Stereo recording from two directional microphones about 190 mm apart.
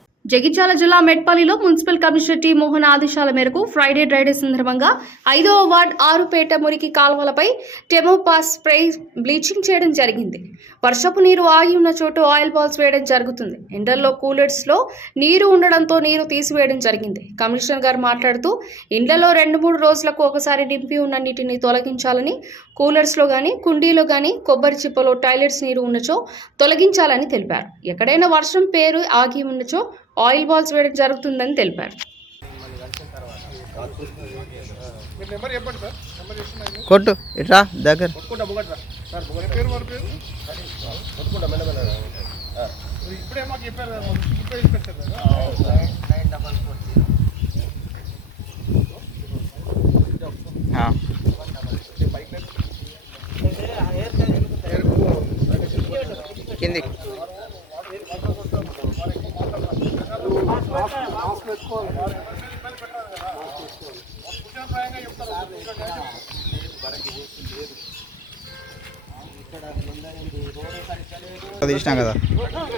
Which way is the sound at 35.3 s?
Centre (ahead or behind).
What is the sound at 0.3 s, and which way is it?
A woman's voice, 10° right (ahead or behind).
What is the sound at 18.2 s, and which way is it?
A woman's voice, 15° right (ahead or behind).